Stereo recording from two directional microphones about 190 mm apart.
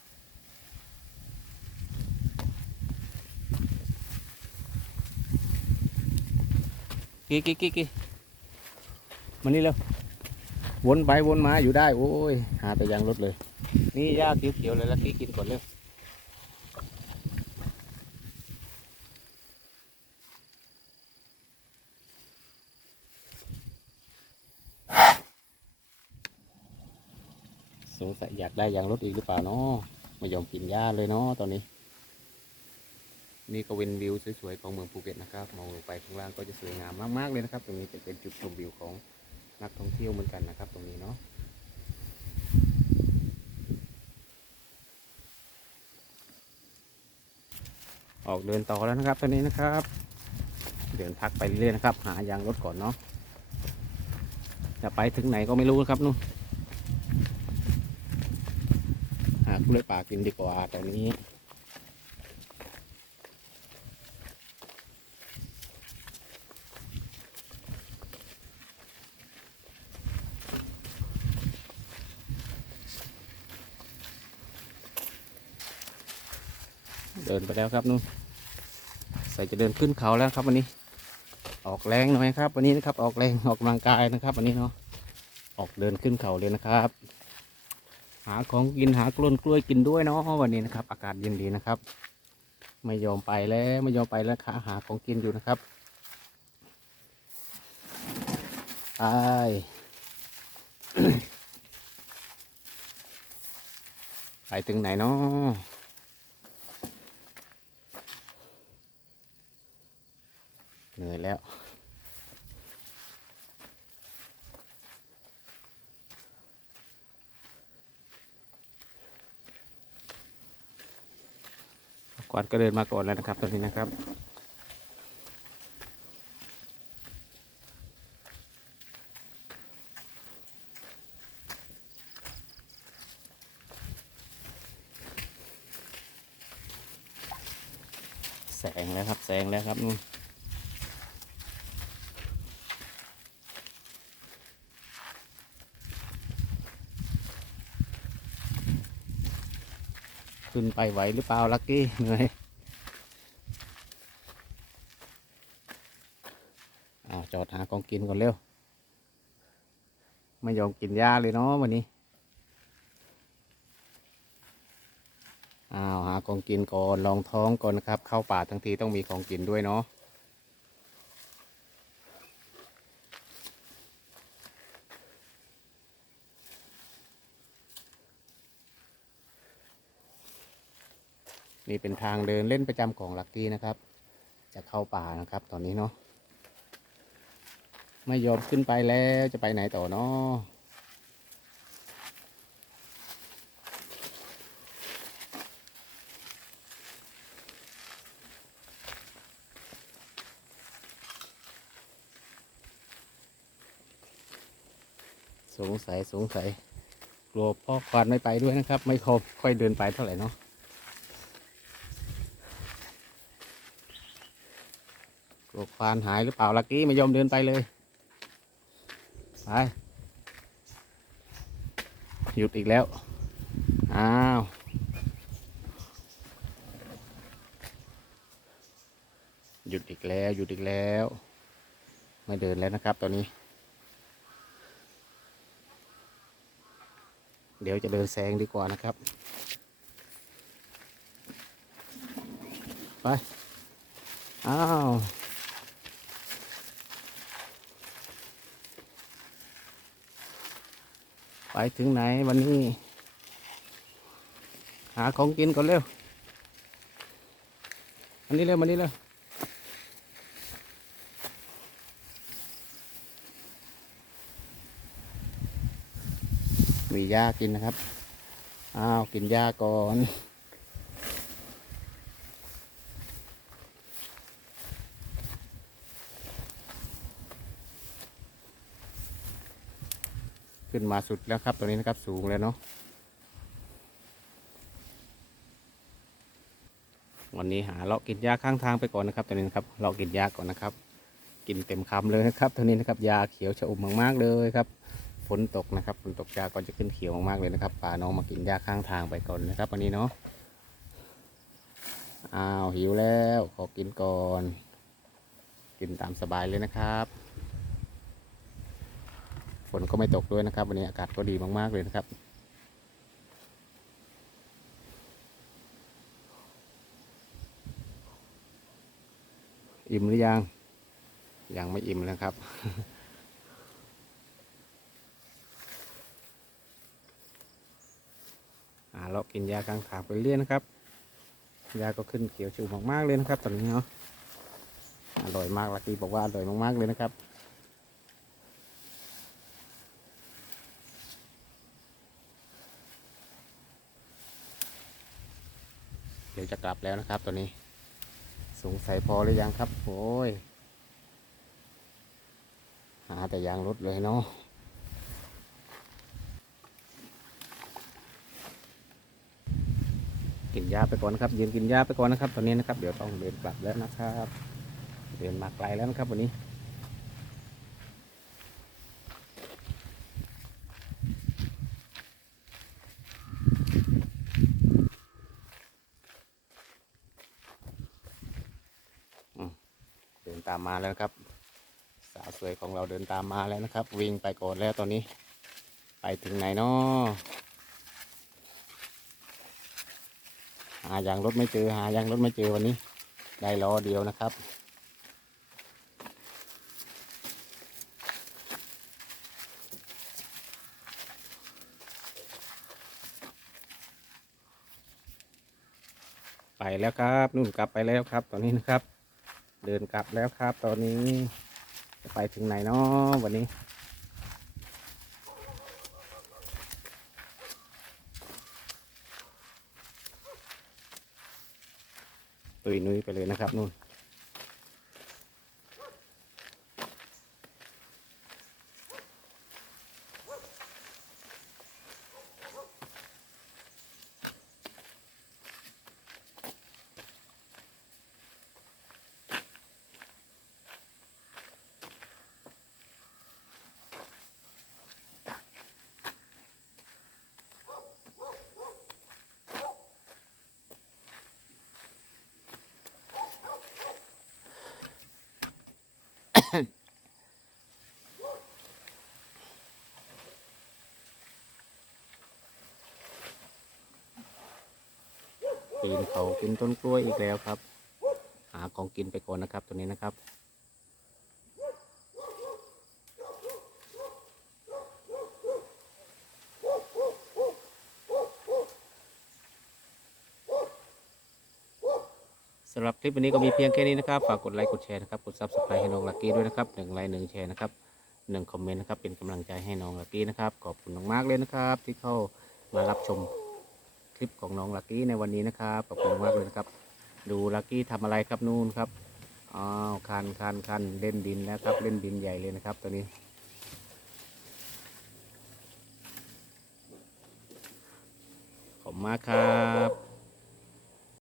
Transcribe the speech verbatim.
กี่กี่กี่กี่มันนี่เร็ววนไปวนมาอยู่ได้โอ้ยหาแต่ยางรถเลยนี่หญ้าเขียวๆเลยแล้วกี่กินก่อนเร็วสงสัยอยากได้ยางรถอีกหรือเปล่าเนาะไม่ยอมกินหญ้าเลยเนาะตอนนี้นี่ก็เป็นวิวสวยๆของเมืองภูเก็ตนะครับมองลงไปข้างล่างก็จะสวยงามมากๆเลยนะครับตรงนี้จะเป็นจุดชมวิวของนักท่องเที่ยวเหมือนกันนะครับตรงนี้เนาะออกเดินต่อแล้วนะครับตอนนี้นะครับเดินพักไปเรื่อยๆนะครับหายางรถก่อนเนาะจะไปถึงไหนก็ไม่รู้ครับนู่นหากล้วยป่ากินดีกว่าแต่นี้เดินไปแล้วครับนู่นใส่จะเดินขึ้นเขาแล้วครับวันนี้ออกแรงหน่อยครับวันนี้นะครับออกแรงออกกำลังกายนะครับวันนี้เนาะออกเดินขึ้นเขาเลยนะครับหาของกินหากล้วยกล้วยกินด้วยเนาะวันนี้นะครับอากาศเย็นดีนะครับไม่ยอมไปแล้วไม่ยอมไปแล้วค่ะหาของกินอยู่นะครับไป ไปถึงไหนเนาะเหนื่อยแล้วกวาดก็เดินมาก่อนแล้วนะครับตอนนี้นะครับแสงแล้วครับแสงแล้วครับนู่นขึ้นไปไหวหรือเปล่าลักกี้เหนื่อยอ้าวจอดหาของกินก่อนเร็วไม่ยอมกินหญ้าเลยเนาะวันนี้อ้าวหาของกินก่อนลองท้องก่อนนะครับเข้าป่าทั้งทีต้องมีของกินด้วยเนาะนี่เป็นทางเดินเล่นประจำของลักกี้นะครับจะเข้าป่านะครับตอนนี้เนาะไม่ยอมขึ้นไปแล้วจะไปไหนต่อเนาะสงสัยสงสัยกลัวพ่อควานไม่ไปด้วยนะครับไม่ค่อยเดินไปเท่าไหร่เนาะกลัวควานหายหรือเปล่าลักกี้ไม่ยอมเดินไปเลยไปหยุดอีกแล้วอ้าวหยุดอีกแล้วหยุดอีกแล้วไม่เดินแล้วนะครับตอนนี้เดี๋ยวจะเดินแซงดีกว่านะครับไปอ้าวไปถึงไหนวันนี้หาของกินก่อนเร็ว อันนี้เลยมันนี้เลยมีหญ้ากินนะครับอ้าวกินหญ้าก่อนขึ้นมาสุดแล้วครับตัวนี้นะครับสูงแล้วเนาะวันนี้หาเลาะกินหญ้าข้างทางไปก่อนนะครับตัวนี้นะครับเลาะกินหญ้าก่อนนะครับกินเต็มคำเลยนะครับตัวนี้นะครับหญ้าเขียวชอุ่มมากๆเลยครับฝนตกนะครับฝนตกหญ้าก็จะขึ้นเขียวมากๆเลยนะครับพาน้องมากินหญ้าข้างทางไปก่อนนะครับวันนี้เนาะอ้าวหิวแล้วขอกินก่อนกินตามสบายเลยนะครับฝนก็ไม่ตกด้วยนะครับวันนี้อากาศก็ดีมากๆเลยนะครับอิ่มหรือยังยังไม่อิ่มเลยครับหาเลาะกินหญ้าข้างทางไปเรื่อยนะครับหญ้าก็ขึ้นเขียวชูมากๆเลยนะครับตอนนี้เนาะอร่อยมากลักกี้บอกว่าอร่อยมากๆเลยนะครับเดี๋ยวจะกลับแล้วนะครับตัวนี้สงสัยพอหรือยังครับโอ้ยหาแต่ยางรถเลยเนาะกินหญ้าไปก่อนนะครับยืนกินหญ้าไปก่อนนะครับตอนนี้นะครับเดี๋ยวต้องเดินกลับแล้วนะครับเดินมาไกลแล้วนะครับวันนี้เดินตามมาแล้วครับสาวสวยของเราเดินตามมาแล้วนะครับวิ่งไปก่อนแล้วตอนนี้ไปถึงไหนเนาะหายางรถไม่เจอหายางรถไม่เจอวันนี้ได้ล้อเดียวนะครับไปแล้วครับนู่นกลับไปแล้วครับตอนนี้นะครับเดินกลับแล้วครับตอนนี้จะไปถึงไหนเนาะวันนี้ตุยนุ้ยไปเลยนะครับนู่นปีนเขากินต้นกล้วยอีกแล้วครับหาของกินไปก่อนนะครับตัวนี้นะครับสำหรับคลิปวันนี้ก็มีเพียงแค่นี้นะครับฝากกดไลค์กดแชร์นะครับกดซับสไครต์ให้น้องลักกี้ด้วยนะครับหนึ่งไลค์หนึ่งแชร์นะครับหนึ่งคอมเมนต์นะครับเป็นกำลังใจให้น้องลักกี้นะครับขอบคุณมากๆเลยนะครับที่เข้ามารับชมคลิปของน้องลักกี้ในวันนี้นะครับขอบคุณมากเลยนะครับดูลักกี้ทำอะไรครับนู่นครับอ้าวคันคันคันเล่นดินแล้วครับเล่นดินใหญ่เลยนะครับตัวนี้ขอบคุณมากครับ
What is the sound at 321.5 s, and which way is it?
Speech, 5° left (ahead or behind).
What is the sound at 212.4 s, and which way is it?
Wild animals, 5° left (ahead or behind).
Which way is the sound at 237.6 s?
15° right (ahead or behind).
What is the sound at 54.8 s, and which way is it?
Speech, 10° right (ahead or behind).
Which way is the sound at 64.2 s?
5° left (ahead or behind).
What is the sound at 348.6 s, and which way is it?
Speech, 15° left (ahead or behind).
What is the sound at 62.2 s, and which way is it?
Walk, 10° left (ahead or behind).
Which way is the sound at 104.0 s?
10° left (ahead or behind).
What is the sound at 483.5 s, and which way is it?
Speech, 5° right (ahead or behind).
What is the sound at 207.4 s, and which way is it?
Speech, 35° left (ahead or behind).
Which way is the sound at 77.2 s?
25° right (ahead or behind).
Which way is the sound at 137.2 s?
50° left (ahead or behind).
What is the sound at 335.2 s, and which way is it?
Speech, 20° left (ahead or behind).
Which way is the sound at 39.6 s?
15° left (ahead or behind).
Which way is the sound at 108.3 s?
25° left (ahead or behind).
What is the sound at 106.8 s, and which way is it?
Walk, 25° left (ahead or behind).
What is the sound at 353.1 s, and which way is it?
Speech, 20° left (ahead or behind).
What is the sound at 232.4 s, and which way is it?
Speech, 20° left (ahead or behind).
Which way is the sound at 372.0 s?
5° right (ahead or behind).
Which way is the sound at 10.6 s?
10° left (ahead or behind).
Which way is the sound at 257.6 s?
5° left (ahead or behind).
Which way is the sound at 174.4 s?
15° left (ahead or behind).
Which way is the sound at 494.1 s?
15° right (ahead or behind).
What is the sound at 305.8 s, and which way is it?
Speech, 10° left (ahead or behind).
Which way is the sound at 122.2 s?
5° right (ahead or behind).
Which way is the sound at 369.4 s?
5° left (ahead or behind).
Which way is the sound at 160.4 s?
15° left (ahead or behind).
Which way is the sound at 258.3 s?
30° left (ahead or behind).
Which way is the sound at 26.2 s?
55° left (ahead or behind).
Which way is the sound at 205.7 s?
20° left (ahead or behind).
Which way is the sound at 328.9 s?
Centre (ahead or behind).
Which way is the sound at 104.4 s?
5° left (ahead or behind).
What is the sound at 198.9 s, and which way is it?
Walk, 5° left (ahead or behind).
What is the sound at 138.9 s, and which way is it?
Pigeon, 20° left (ahead or behind).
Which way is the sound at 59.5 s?
50° left (ahead or behind).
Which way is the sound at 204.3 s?
10° left (ahead or behind).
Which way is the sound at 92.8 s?
20° left (ahead or behind).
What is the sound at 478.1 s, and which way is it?
Hoot, 30° left (ahead or behind).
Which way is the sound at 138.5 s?
25° left (ahead or behind).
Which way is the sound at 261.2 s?
10° right (ahead or behind).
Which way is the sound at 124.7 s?
30° left (ahead or behind).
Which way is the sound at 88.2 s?
45° left (ahead or behind).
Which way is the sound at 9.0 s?
10° left (ahead or behind).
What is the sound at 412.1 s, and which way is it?
Speech, 15° right (ahead or behind).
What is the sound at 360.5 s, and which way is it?
Speech, 10° right (ahead or behind).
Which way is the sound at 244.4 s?
10° left (ahead or behind).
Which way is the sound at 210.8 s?
10° left (ahead or behind).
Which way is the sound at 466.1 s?
5° right (ahead or behind).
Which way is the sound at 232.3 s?
25° left (ahead or behind).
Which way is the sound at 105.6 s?
Centre (ahead or behind).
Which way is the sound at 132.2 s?
10° right (ahead or behind).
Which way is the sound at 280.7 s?
5° left (ahead or behind).